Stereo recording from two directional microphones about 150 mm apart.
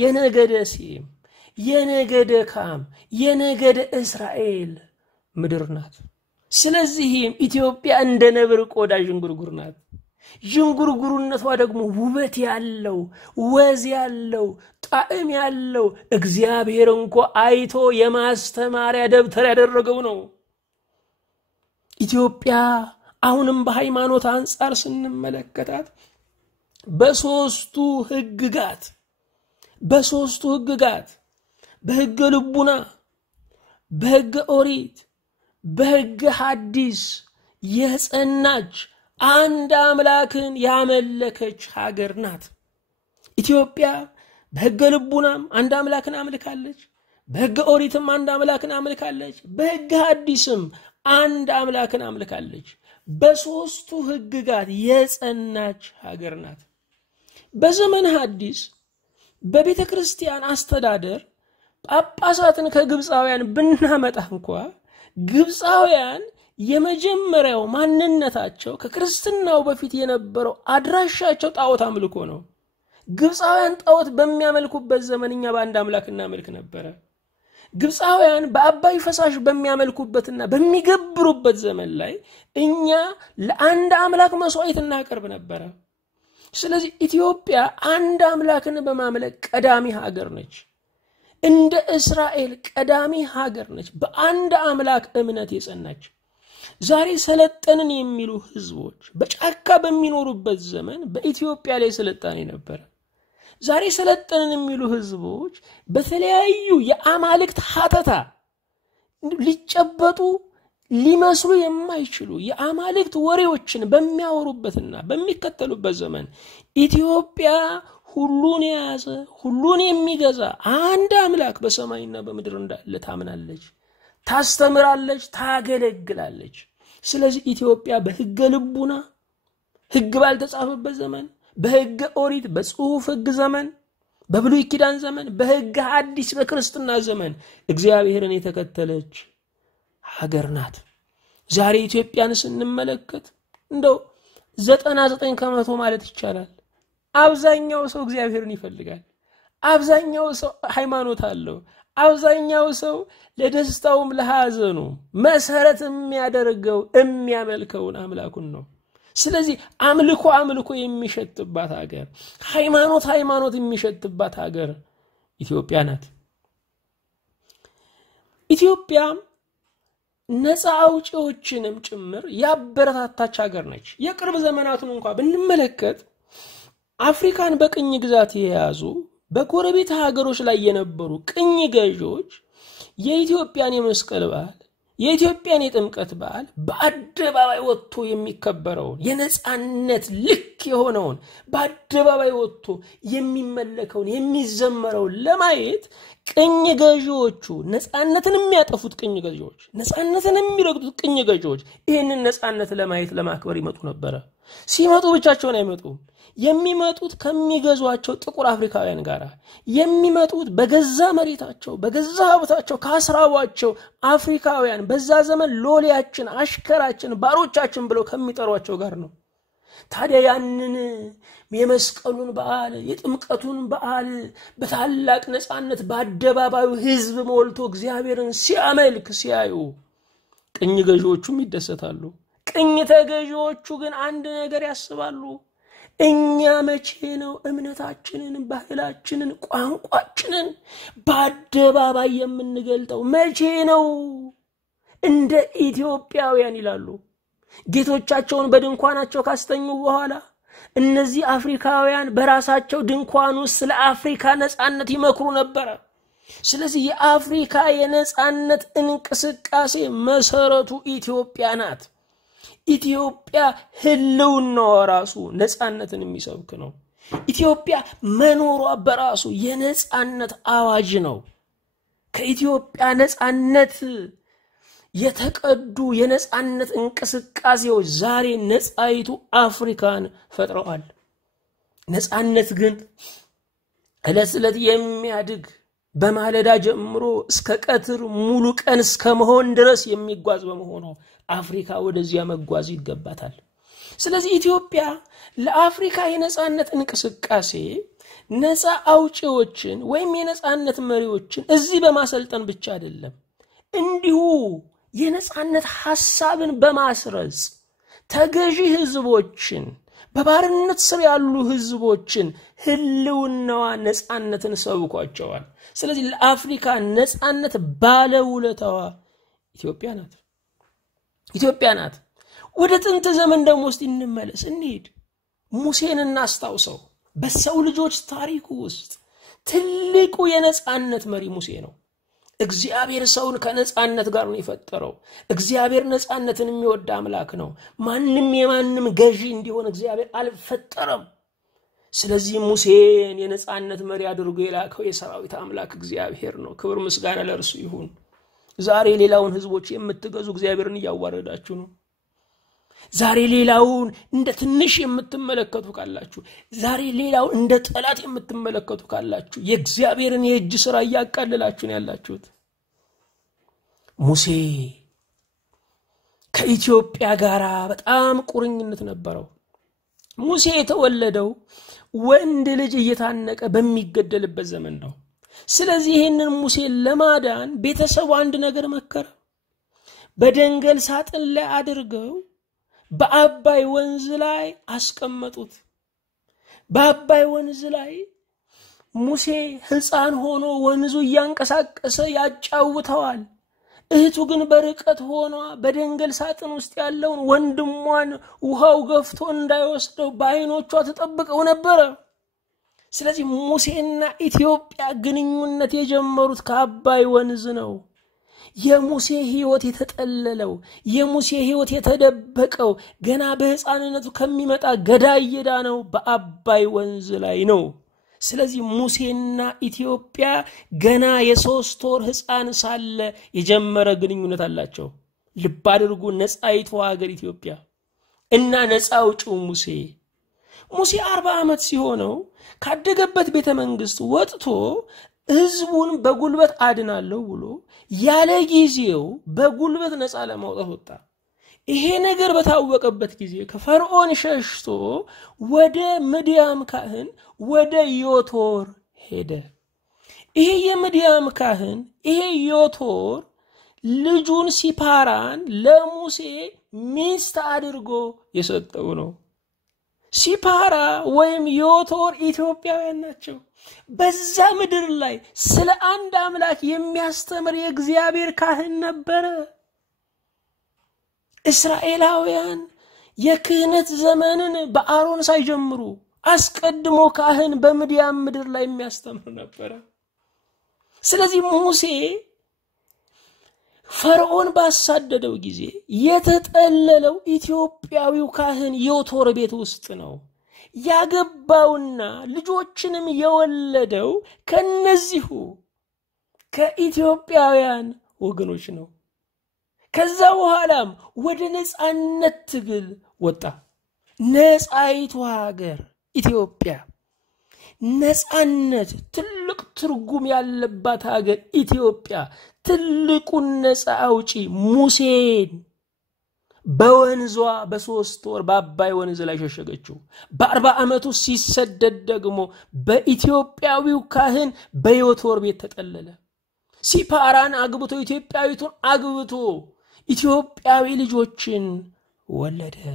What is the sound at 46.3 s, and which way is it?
A man's voice, 55° left (ahead or behind).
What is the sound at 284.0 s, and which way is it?
Speech, 30° left (ahead or behind).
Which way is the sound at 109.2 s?
30° left (ahead or behind).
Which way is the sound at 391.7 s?
35° left (ahead or behind).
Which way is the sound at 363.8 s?
25° left (ahead or behind).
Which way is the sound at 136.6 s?
25° left (ahead or behind).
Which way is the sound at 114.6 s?
40° left (ahead or behind).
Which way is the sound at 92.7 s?
30° left (ahead or behind).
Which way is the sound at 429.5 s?
50° left (ahead or behind).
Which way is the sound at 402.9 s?
45° left (ahead or behind).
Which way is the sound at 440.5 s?
50° left (ahead or behind).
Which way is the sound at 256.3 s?
40° left (ahead or behind).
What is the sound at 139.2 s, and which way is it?
A woman's voice, 45° left (ahead or behind).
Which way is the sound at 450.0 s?
50° left (ahead or behind).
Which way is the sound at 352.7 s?
40° left (ahead or behind).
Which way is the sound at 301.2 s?
30° left (ahead or behind).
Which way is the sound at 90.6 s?
50° left (ahead or behind).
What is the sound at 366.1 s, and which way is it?
Speech, 30° left (ahead or behind).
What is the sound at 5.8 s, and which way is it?
A woman's voice, 40° left (ahead or behind).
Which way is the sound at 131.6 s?
30° left (ahead or behind).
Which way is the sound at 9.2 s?
35° left (ahead or behind).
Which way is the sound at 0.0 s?
25° left (ahead or behind).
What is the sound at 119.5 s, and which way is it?
A woman's voice, 25° left (ahead or behind).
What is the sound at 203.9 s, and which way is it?
A woman's voice, 30° left (ahead or behind).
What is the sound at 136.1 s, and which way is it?
A woman's voice, 5° left (ahead or behind).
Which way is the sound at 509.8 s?
25° left (ahead or behind).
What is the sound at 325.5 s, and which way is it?
Speech, 25° left (ahead or behind).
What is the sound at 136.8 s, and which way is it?
Speech, 45° left (ahead or behind).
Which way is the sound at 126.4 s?
50° left (ahead or behind).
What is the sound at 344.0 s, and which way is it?
Speech, 35° left (ahead or behind).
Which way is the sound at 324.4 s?
50° left (ahead or behind).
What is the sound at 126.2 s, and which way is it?
A woman's voice, 30° left (ahead or behind).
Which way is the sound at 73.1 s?
25° left (ahead or behind).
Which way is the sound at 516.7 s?
25° left (ahead or behind).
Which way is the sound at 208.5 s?
30° left (ahead or behind).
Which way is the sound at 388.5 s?
30° left (ahead or behind).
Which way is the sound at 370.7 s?
30° left (ahead or behind).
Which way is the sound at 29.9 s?
30° left (ahead or behind).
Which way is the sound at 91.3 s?
35° left (ahead or behind).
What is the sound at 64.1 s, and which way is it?
A woman's voice, 30° left (ahead or behind).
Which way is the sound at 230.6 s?
30° left (ahead or behind).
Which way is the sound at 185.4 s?
35° left (ahead or behind).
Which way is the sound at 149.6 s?
25° left (ahead or behind).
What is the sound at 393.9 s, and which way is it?
Speech, 40° left (ahead or behind).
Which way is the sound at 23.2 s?
30° left (ahead or behind).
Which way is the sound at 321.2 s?
25° left (ahead or behind).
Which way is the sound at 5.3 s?
25° left (ahead or behind).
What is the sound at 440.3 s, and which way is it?
Speech, 25° left (ahead or behind).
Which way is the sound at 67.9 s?
25° left (ahead or behind).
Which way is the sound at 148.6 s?
45° left (ahead or behind).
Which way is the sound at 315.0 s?
50° left (ahead or behind).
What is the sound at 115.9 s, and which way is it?
A woman's voice, 40° left (ahead or behind).